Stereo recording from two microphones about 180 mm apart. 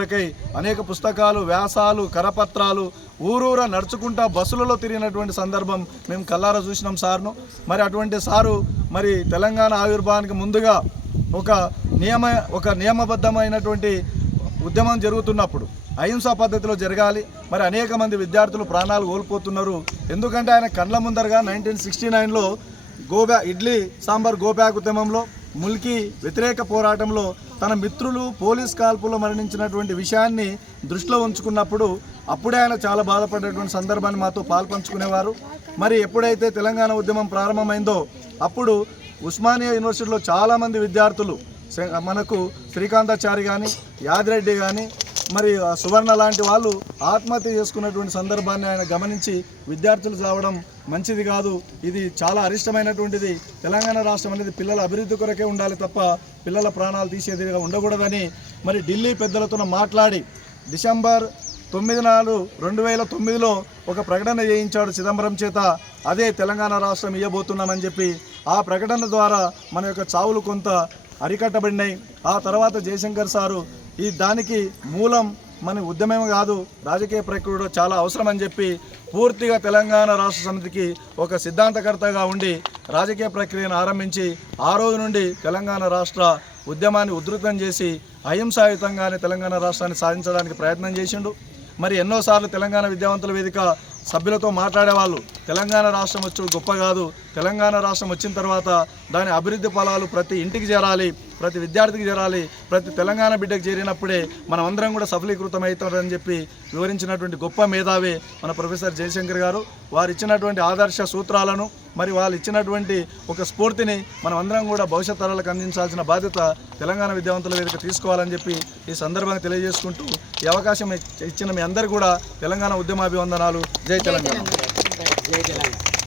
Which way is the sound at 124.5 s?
50° right (ahead or behind).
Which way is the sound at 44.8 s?
30° right (ahead or behind).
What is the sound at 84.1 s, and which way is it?
A man's voice, 5° left (ahead or behind).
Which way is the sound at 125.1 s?
45° right (ahead or behind).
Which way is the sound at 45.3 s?
15° left (ahead or behind).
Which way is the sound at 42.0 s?
5° left (ahead or behind).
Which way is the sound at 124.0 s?
5° right (ahead or behind).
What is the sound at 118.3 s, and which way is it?
Speech, 30° right (ahead or behind).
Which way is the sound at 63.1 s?
5° left (ahead or behind).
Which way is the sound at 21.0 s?
5° left (ahead or behind).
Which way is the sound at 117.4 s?
30° right (ahead or behind).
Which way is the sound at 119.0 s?
5° left (ahead or behind).